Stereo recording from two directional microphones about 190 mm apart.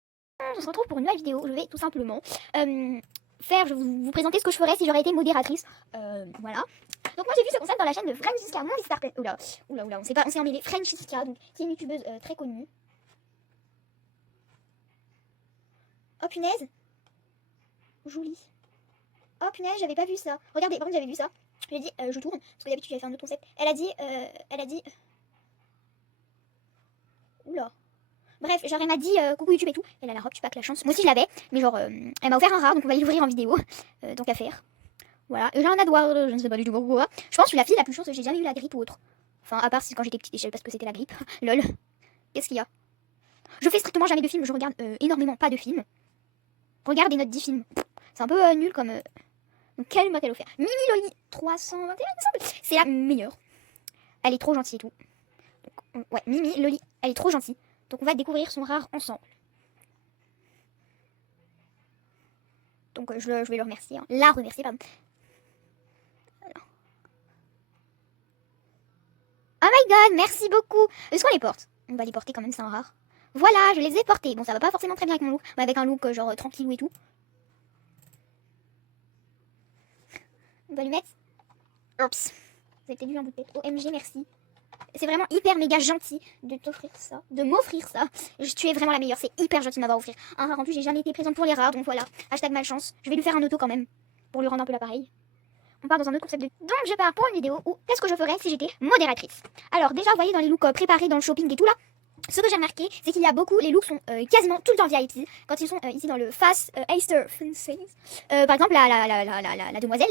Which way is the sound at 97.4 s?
Centre (ahead or behind).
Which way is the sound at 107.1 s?
45° right (ahead or behind).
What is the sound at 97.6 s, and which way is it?
Speech, 20° right (ahead or behind).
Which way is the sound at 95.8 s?
10° right (ahead or behind).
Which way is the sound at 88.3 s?
50° right (ahead or behind).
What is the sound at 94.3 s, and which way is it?
A woman's voice, 35° right (ahead or behind).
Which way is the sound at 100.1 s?
40° right (ahead or behind).